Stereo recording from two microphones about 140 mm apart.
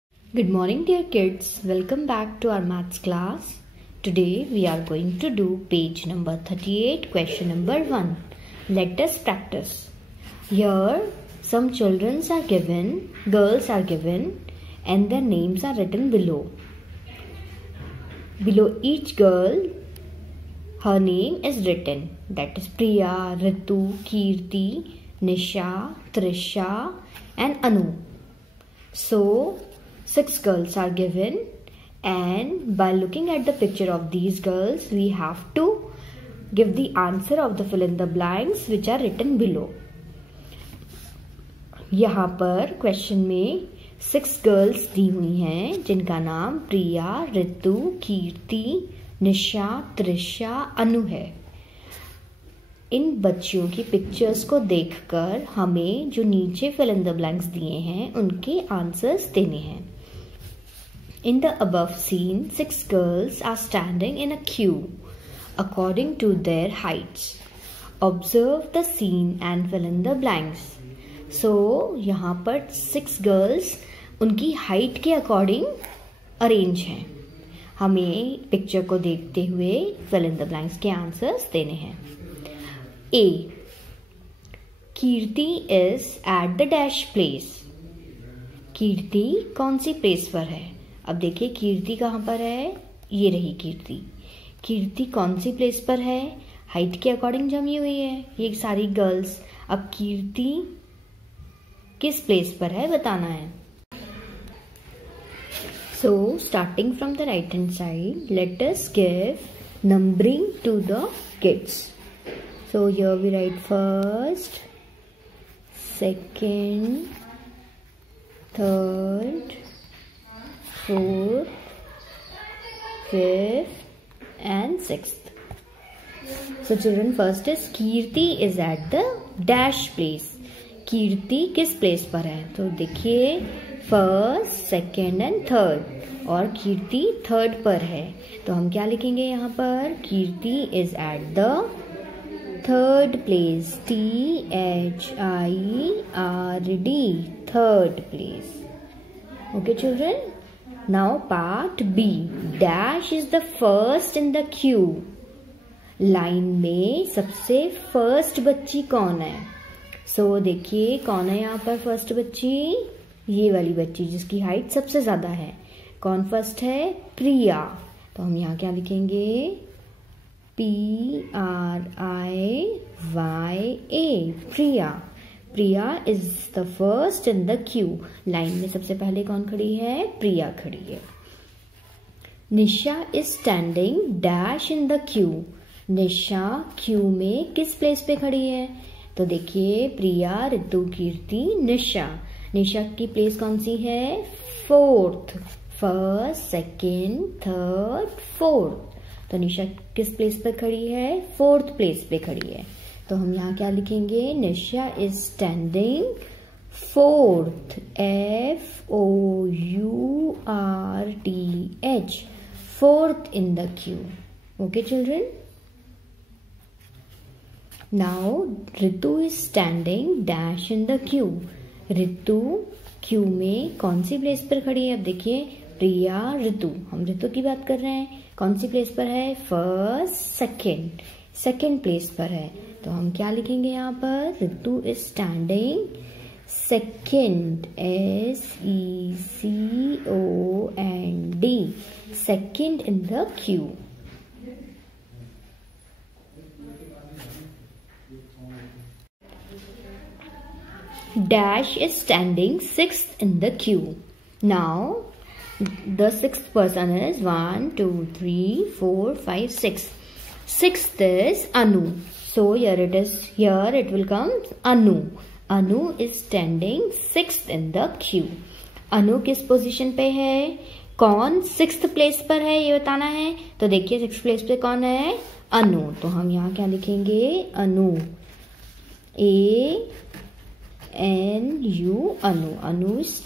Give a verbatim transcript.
Good morning dear kids, welcome back to our maths class. Today we are going to do page number thirty-eight, question number one. Let us practice. Here some children are given, girls are given and their names are written below. Below each girl, her name is written. That is Priya, Ritu, Kirti, Nisha, Trisha and Anu. So six girls are given, and by looking at the picture of these girls, we have to give the answer of the fill in the blanks which are written below. यहाँ पर question में six girls दी हुई हैं जिनका नाम प्रिया, ऋतु, कीर्ति, निशा, त्रिशा, अनु है. इन बच्चियों की पिक्चर्स को देखकर हमें जो नीचे फिल इन द ब्लैंक्स दिए हैं उनके आंसर्स देने हैं. In the above scene, six girls are standing in a queue according to their heights. Observe the scene and fill in the blanks. So यहाँ पर six girls उनकी height के according arrange हैं. हमें पिक्चर को देखते हुए fill in the blanks के आंसर्स देने हैं. A. Kirti is at the dash place. कीर्ति कौन सी प्लेस पर है? अब देखिए कीर्ति कहाँ पर है, ये रही कीर्ति. कीर्ति कौन सी प्लेस पर है? हाइट के अकॉर्डिंग जमी हुई है ये सारी गर्ल्स. अब कीर्ति किस प्लेस पर है बताना है. So starting from the right hand side, let us give numbering to the kids. So here we write first, second, third, fourth, fifth and sixth. So children, first is Kirti is at the dash place. कीर्ति किस place पर है? तो देखिए first, second and third, और कीर्ति third पर है. तो हम क्या लिखेंगे यहाँ पर? कीर्ति is at the third place. T H I R D, third place. Okay children. Now part B. Dash is the first in the queue. Line में सबसे फर्स्ट बच्ची कौन है? सो so, देखिए कौन है यहाँ पर फर्स्ट बच्ची? ये वाली बच्ची जिसकी हाइट सबसे ज्यादा है. कौन फर्स्ट है? प्रिया. तो हम यहाँ क्या लिखेंगे? P R I Y A, Priya. Priya is the first in the Q. Line में सबसे पहले कौन खड़ी है? प्रिया खड़ी है. निशा is standing dash in the Q. Nisha Q में किस प्लेस पे खड़ी है? तो देखिए प्रिया, ऋतु, कीर्ति, निशा. निशा की प्लेस कौन सी है? Fourth. First, second, third, fourth. तो निशा किस प्लेस पे खड़ी है? फोर्थ प्लेस पे खड़ी है. तो हम यहाँ क्या लिखेंगे? निशा is standing fourth. F O you R T H, fourth in the Q. Okay children. Now Ritu is standing dash in the Q. Ritu Q में कौन सी प्लेस पर खड़ी है? अब देखिए प्रिया, ऋतु, हम ऋतु की बात कर रहे हैं. कौन सी प्लेस पर है? फर्स्ट, सेकेंड, सेकेंड प्लेस पर है. तो हम क्या लिखेंगे यहाँ पर? ऋतु is standing second. S E C O N D, second in the Q. Dash is standing sixth in the queue. Now the sixth person is one, two, three, four, five, six. Sixth is Anu. So here it is. Here it will come Anu. Anu is standing sixth in the queue. Anu किस position पे है? कौन sixth place पर है ये बताना है. तो देखिए सिक्स्थ प्लेस पे कौन है? अनु. तो हम यहाँ क्या लिखेंगे? अनु. A N you, Anu. Anu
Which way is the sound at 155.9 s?
15° right (ahead or behind).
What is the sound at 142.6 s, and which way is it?
Music, 15° right (ahead or behind).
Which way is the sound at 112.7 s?
20° right (ahead or behind).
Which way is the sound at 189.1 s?
15° right (ahead or behind).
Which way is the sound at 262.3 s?
10° right (ahead or behind).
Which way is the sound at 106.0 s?
10° right (ahead or behind).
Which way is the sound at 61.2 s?
5° right (ahead or behind).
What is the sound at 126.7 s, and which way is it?
A woman's voice, 20° right (ahead or behind).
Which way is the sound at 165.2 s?
15° right (ahead or behind).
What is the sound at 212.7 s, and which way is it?
A woman's voice, 15° right (ahead or behind).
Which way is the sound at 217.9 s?
20° right (ahead or behind).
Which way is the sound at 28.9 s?
Centre (ahead or behind).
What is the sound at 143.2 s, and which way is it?
A woman's voice, 15° right (ahead or behind).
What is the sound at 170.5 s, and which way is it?
A woman's voice, 20° right (ahead or behind).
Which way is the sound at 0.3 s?
5° right (ahead or behind).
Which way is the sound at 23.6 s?
5° right (ahead or behind).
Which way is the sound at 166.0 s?
15° right (ahead or behind).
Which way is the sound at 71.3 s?
5° right (ahead or behind).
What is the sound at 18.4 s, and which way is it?
A woman's voice, 10° right (ahead or behind).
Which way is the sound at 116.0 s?
15° right (ahead or behind).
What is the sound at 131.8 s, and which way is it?
A woman's voice, 10° right (ahead or behind).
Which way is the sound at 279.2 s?
15° right (ahead or behind).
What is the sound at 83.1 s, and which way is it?
A woman's voice, 10° right (ahead or behind).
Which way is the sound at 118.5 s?
15° right (ahead or behind).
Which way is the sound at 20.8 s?
10° right (ahead or behind).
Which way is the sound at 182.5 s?
15° right (ahead or behind).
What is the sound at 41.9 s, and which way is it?
A woman's voice, 10° right (ahead or behind).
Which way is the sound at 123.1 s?
10° right (ahead or behind).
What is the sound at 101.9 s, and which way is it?
A woman's voice, 10° right (ahead or behind).